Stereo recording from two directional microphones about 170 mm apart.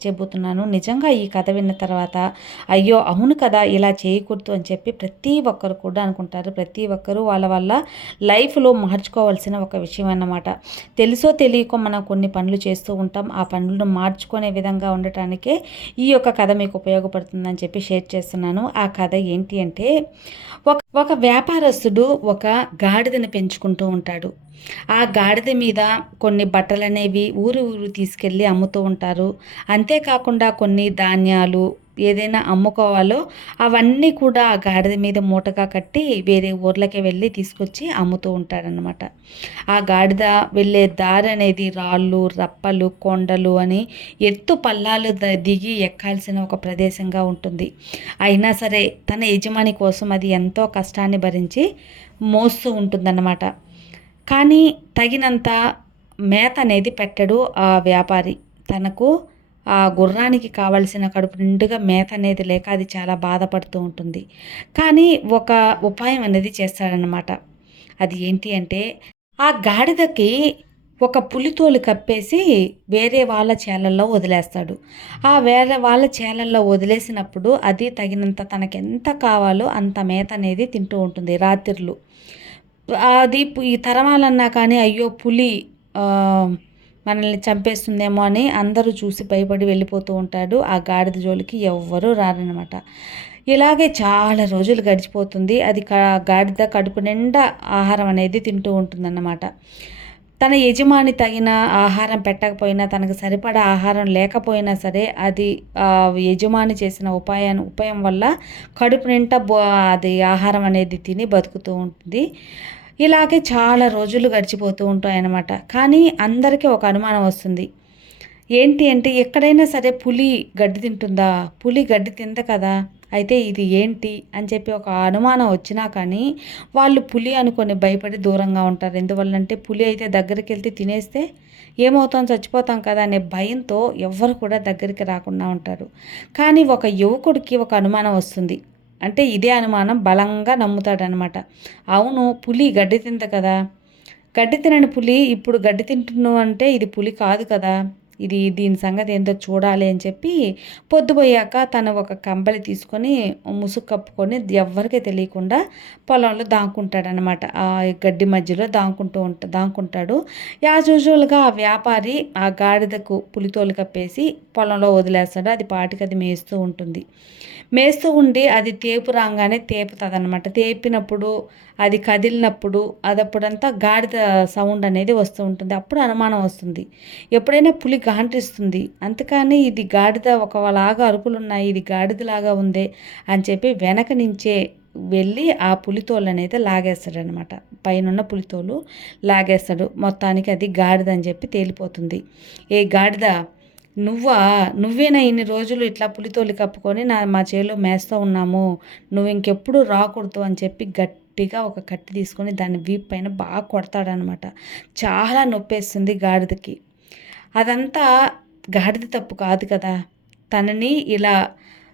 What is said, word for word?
చెబుతున్నాను. నిజంగా ఈ కథ విన్న తర్వాత అయ్యో అవును కదా ఇలా చేయకూడదు అని చెప్పి ప్రతి ఒక్కరు కూడా అనుకుంటారు. ప్రతి ఒక్కరూ వాళ్ళ వాళ్ళ లైఫ్లో మార్చుకోవాల్సిన ఒక విషయం అన్నమాట. తెలుసో తెలియకో మనం కొన్ని పనులు చేస్తూ ఉంటాం. ఆ పనులను మార్చుకునే విధంగా ఉండటానికే ఈ యొక్క కథ మీకు ఉపయోగపడుతుందని చెప్పి షేర్ చేస్తున్నాను. ఆ కథ ఏంటి అంటే, ఒక ఒక వ్యాపారస్తుడు ఒక గాడిదని పెంచుకుంటూ ఉంటాడు. ఆ గాడిద మీద కొన్ని బట్టలు అనేవి ఊరు ఊరు తీసుకెళ్ళి అమ్ముతూ ఉంటారు. అంతేకాకుండా కొన్ని ధాన్యాలు ఏదైనా అమ్ముకోవాలో అవన్నీ కూడా ఆ గాడిద మీద మూటగా కట్టి వేరే ఊర్లకి వెళ్ళి తీసుకొచ్చి అమ్ముతూ ఉంటారనమాట. ఆ గాడిద వెళ్ళే దారి అనేది రాళ్ళు, రప్పలు, కొండలు అని ఎత్తు పల్లాలు దిగి ఎక్కాల్సిన ఒక ప్రదేశంగా ఉంటుంది. అయినా సరే తన యజమాని కోసం అది ఎంతో కష్టాన్ని భరించి మోస్తూ ఉంటుందన్నమాట. కానీ తగినంత మేత అనేది పెట్టడు ఆ వ్యాపారి. తనకు ఆ గుర్రానికి కావలసిన కడుపు నిండుగా మేత అనేది లేక అది చాలా బాధపడుతూ ఉంటుంది. కానీ ఒక ఉపాయం అనేది చేస్తాడనమాట. అది ఏంటి అంటే, ఆ గాడిదకి ఒక పులితోలు కప్పేసి వేరే వాళ్ళ చేలల్లో వదిలేస్తాడు. ఆ వేరే వాళ్ళ చేలల్లో వదిలేసినప్పుడు అది తగినంత తనకి ఎంత కావాలో అంత మేత అనేది తింటూ ఉంటుంది రాత్రిళ్ళు. అది ఈ తరమాలన్నా కానీ అయ్యో పులి మనల్ని చంపేస్తుందేమో అని అందరూ చూసి భయపడి వెళ్ళిపోతూ ఉంటాడు. ఆ గాడిద జోలికి ఎవ్వరూ రారనమాట. ఇలాగే చాలా రోజులు గడిచిపోతుంది. అది గాడిద కడుపు నిండా ఆహారం అనేది తింటూ ఉంటుందన్నమాట. తన యజమాని తగిన ఆహారం పెట్టకపోయినా, తనకు సరిపడా ఆహారం లేకపోయినా సరే అది యజమాని చేసిన ఉపాయాన్ని ఉపాయం వల్ల కడుపు నిండా అది ఆహారం అనేది తిని బతుకుతూ ఉంటుంది. ఇలాగే చాలా రోజులు గడిచిపోతూ ఉంటాయన్నమాట. కానీ అందరికీ ఒక అనుమానం వస్తుంది. ఏంటి అంటే, ఎక్కడైనా సరే పులి గడ్డి తింటుందా? పులి గడ్డి తింద కదా, అయితే ఇది ఏంటి అని చెప్పి ఒక అనుమానం వచ్చినా కానీ వాళ్ళు పులి అనుకొని భయపడి దూరంగా ఉంటారు. ఎందువల్లంటే పులి అయితే దగ్గరికి వెళ్తే తినేస్తే ఏమవుతాం, చచ్చిపోతాం కదా అనే భయంతో ఎవ్వరు కూడా దగ్గరికి రాకుండా ఉంటారు. కానీ ఒక యువకుడికి ఒక అనుమానం వస్తుంది. అంటే ఇదే అనుమానం బలంగా నమ్ముతాడనమాట. అవును, పులి గడ్డి తింద కదా, గడ్డి తినని పులి ఇప్పుడు గడ్డి తింటున్నావు అంటే ఇది పులి కాదు కదా, ఇది దీని సంగతి ఏంటో చూడాలి అని చెప్పి పొద్దుపోయాక తను ఒక కంబలి తీసుకొని ముసుగు కప్పుకొని ఎవ్వరికీ తెలియకుండా పొలంలో దాక్కుంటాడనమాట. ఆ గడ్డి మధ్యలో దాక్కుంటూ ఉంటా దాక్కుంటాడు యాజ్ యూజువల్గా ఆ వ్యాపారి ఆ గాడిదకు పులితోలు కప్పేసి పొలంలో వదిలేస్తాడు. అది పాటికి అది మేస్తూ ఉంటుంది. మేస్తూ ఉండి అది తేపు రాగానే తేపుతుంది అనమాట. తేపినప్పుడు అది కదిలినప్పుడు అదప్పుడంతా గాడిద సౌండ్ అనేది వస్తూ ఉంటుంది. అప్పుడు అనుమానం వస్తుంది, ఎప్పుడైనా పులి గాంటిస్తుంది, అంతకాని ఇది గాడిద ఒకలాగా అరుపులు ఉన్నాయి, ఇది గాడిదలాగా ఉంది అని చెప్పి వెనక నుంచే వెళ్ళి ఆ పులితోలు అనేది లాగేస్తాడు అనమాట. పైన పులితోలు లాగేస్తాడు. మొత్తానికి అది గాడిద అని చెప్పి తేలిపోతుంది. ఏ గాడిద, నువ్వా నువ్వేనా ఇన్ని రోజులు ఇట్లా పులితోలి కప్పుకొని నా మా చేలో మేస్తూ ఉన్నాము, నువ్వు ఇంకెప్పుడు రాకూడదు అని చెప్పి గట్టిగా ఒక కత్తి తీసుకొని దాన్ని వీపు పైన బాగా కొడతాడనమాట. చాలా నొప్పేస్తుంది గాడిదకి. అదంతా గాడిద తప్పు కాదు కదా, తనని ఇలా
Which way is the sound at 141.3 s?
40° right (ahead or behind).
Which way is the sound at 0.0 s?
30° right (ahead or behind).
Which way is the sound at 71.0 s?
40° right (ahead or behind).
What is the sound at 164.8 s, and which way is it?
A woman's voice, 40° right (ahead or behind).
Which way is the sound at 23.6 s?
45° right (ahead or behind).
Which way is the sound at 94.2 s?
40° right (ahead or behind).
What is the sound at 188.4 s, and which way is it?
A woman's voice, 35° right (ahead or behind).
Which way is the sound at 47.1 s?
45° right (ahead or behind).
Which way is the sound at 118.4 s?
40° right (ahead or behind).